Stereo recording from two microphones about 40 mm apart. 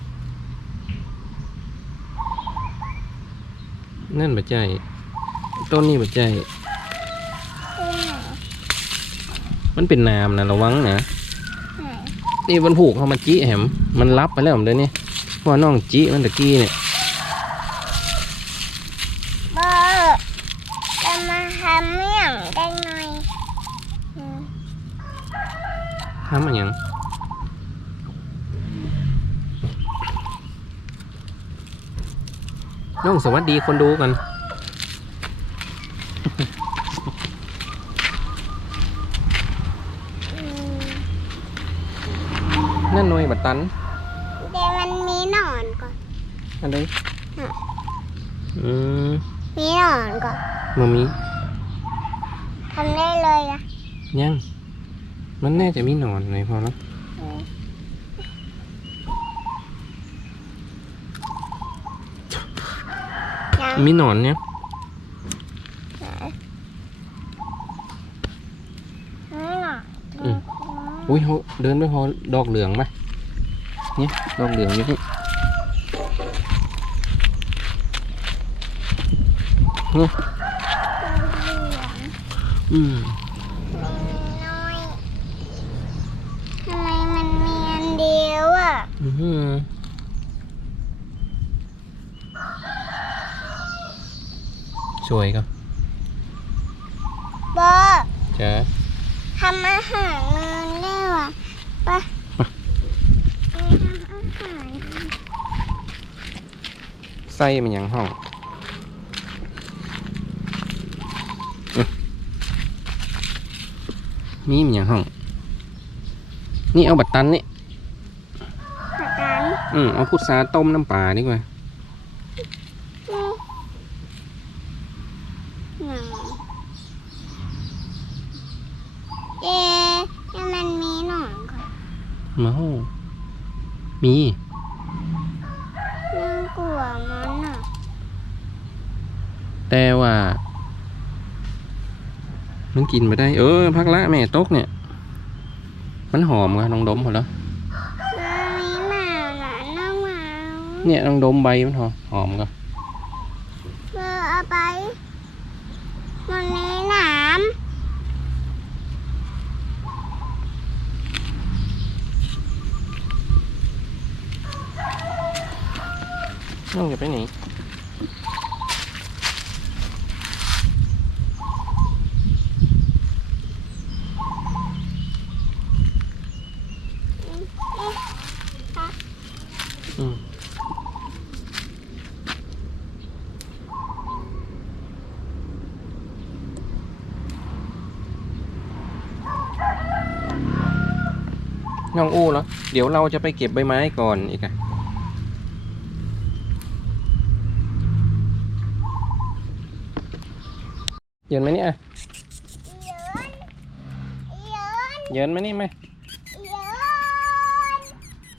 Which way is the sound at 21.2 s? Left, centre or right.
Right.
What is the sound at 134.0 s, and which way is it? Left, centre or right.
Speech, left.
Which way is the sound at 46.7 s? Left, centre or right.
Centre.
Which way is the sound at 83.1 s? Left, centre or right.
Right.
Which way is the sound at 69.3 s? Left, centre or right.
Right.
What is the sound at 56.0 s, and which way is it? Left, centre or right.
A child's voice, centre.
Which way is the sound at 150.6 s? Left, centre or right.
Centre.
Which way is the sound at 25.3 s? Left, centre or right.
Centre.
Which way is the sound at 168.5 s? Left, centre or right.
Centre.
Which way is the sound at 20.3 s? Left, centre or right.
Right.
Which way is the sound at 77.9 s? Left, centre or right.
Centre.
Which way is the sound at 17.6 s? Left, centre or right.
Right.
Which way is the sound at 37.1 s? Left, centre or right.
Right.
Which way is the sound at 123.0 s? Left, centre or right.
Centre.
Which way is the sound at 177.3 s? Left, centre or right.
Centre.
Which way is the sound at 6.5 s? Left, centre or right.
Centre.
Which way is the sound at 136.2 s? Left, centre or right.
Centre.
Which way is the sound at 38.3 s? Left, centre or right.
Right.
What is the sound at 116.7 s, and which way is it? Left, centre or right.
Speech, centre.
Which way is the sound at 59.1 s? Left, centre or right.
Right.